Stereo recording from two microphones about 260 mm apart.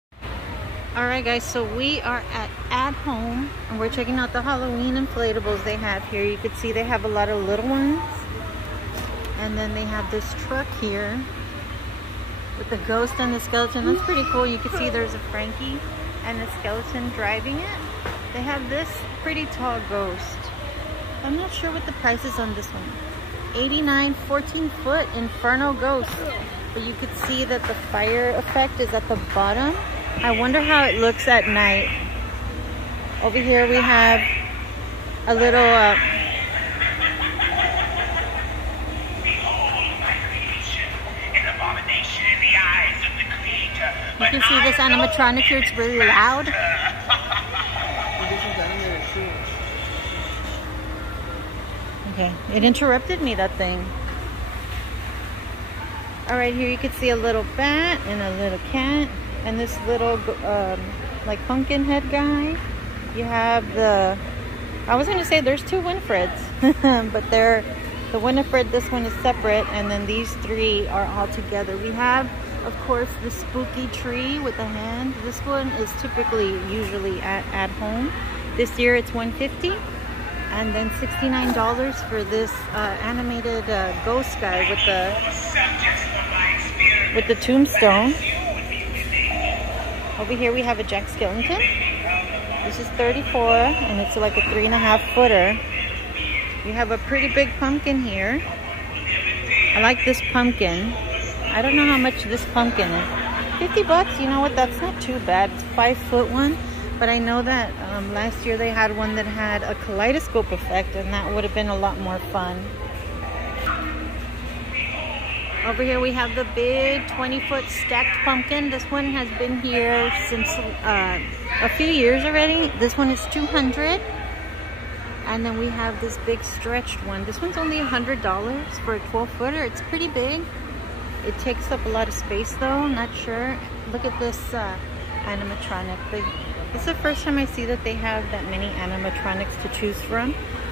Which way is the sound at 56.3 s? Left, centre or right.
Centre.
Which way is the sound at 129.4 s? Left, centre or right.
Centre.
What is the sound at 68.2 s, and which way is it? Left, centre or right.
Speech, centre.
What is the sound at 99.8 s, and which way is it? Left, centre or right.
Speech, centre.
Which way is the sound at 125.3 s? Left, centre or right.
Centre.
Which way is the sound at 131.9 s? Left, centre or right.
Centre.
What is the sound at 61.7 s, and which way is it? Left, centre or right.
Speech, centre.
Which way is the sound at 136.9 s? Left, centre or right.
Centre.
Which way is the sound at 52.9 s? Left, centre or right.
Centre.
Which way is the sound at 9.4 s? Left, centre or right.
Centre.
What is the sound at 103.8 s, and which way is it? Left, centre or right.
Speech, centre.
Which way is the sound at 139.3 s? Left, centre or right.
Centre.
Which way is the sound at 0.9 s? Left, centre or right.
Centre.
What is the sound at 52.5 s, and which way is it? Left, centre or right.
Speech, right.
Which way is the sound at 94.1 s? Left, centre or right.
Centre.